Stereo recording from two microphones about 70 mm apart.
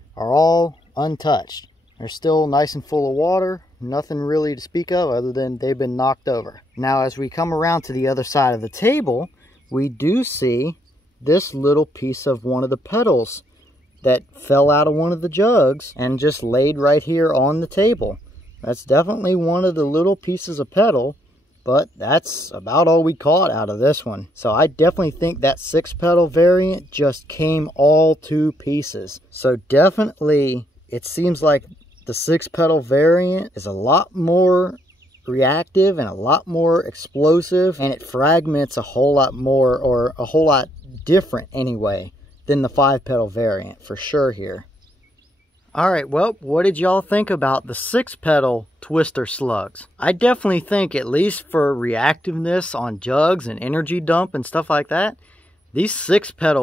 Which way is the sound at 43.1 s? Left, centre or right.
Left.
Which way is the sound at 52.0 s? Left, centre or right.
Centre.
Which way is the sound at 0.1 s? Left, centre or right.
Left.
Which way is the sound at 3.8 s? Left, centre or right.
Left.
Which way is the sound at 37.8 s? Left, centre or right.
Left.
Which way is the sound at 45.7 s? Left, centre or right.
Centre.